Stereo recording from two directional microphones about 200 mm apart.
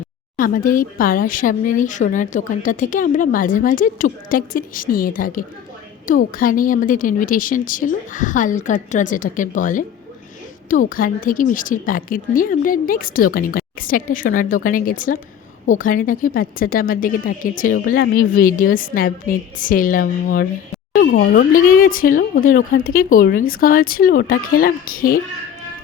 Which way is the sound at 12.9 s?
45° left (ahead or behind).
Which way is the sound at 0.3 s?
45° left (ahead or behind).